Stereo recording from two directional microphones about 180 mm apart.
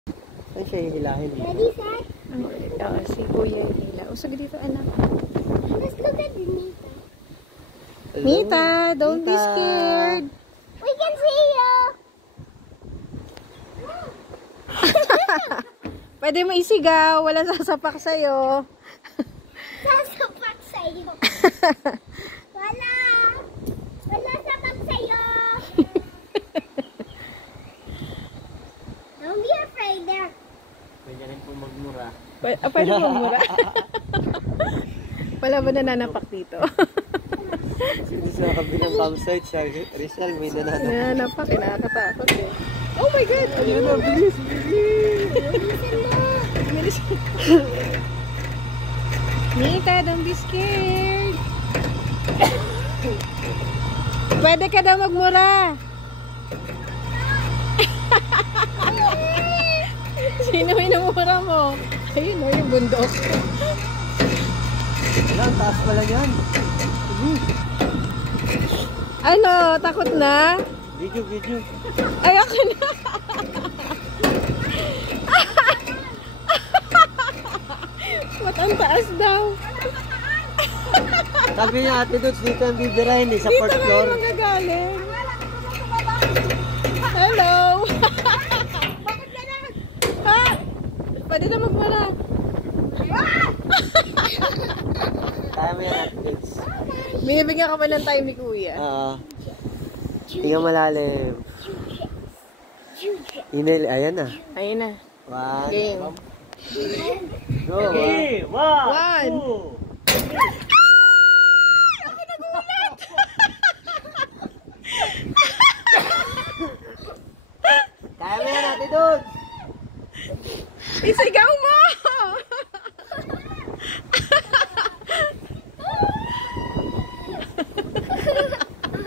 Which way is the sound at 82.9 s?
25° right (ahead or behind).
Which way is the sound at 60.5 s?
35° left (ahead or behind).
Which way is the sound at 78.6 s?
35° left (ahead or behind).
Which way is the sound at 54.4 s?
35° left (ahead or behind).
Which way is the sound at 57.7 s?
35° left (ahead or behind).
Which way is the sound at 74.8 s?
30° left (ahead or behind).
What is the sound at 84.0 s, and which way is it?
Speech, 30° left (ahead or behind).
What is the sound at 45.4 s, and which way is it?
Speech, 35° left (ahead or behind).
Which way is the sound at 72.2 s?
30° left (ahead or behind).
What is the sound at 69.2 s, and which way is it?
Speech, 25° left (ahead or behind).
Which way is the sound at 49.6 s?
40° left (ahead or behind).